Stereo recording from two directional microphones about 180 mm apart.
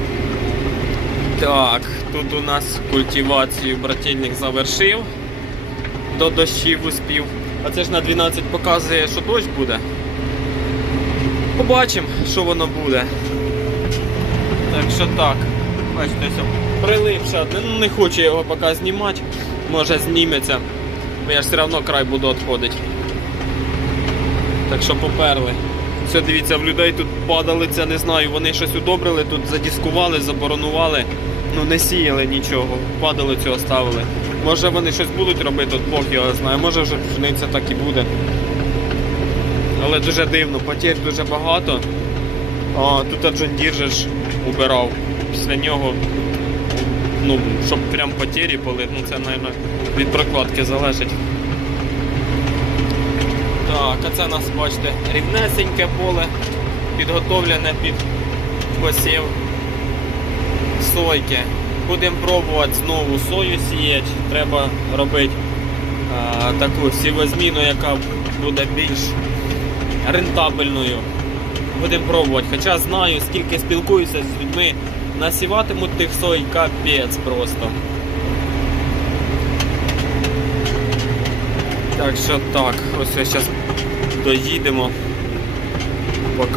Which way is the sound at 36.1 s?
15° right (ahead or behind).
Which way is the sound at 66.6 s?
25° right (ahead or behind).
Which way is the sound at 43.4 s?
15° right (ahead or behind).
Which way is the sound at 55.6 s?
25° right (ahead or behind).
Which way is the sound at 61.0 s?
20° right (ahead or behind).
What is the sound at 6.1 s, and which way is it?
Speech, 25° right (ahead or behind).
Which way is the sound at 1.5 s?
20° right (ahead or behind).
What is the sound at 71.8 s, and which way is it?
Speech, 35° right (ahead or behind).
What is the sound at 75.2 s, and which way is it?
Speech, 35° right (ahead or behind).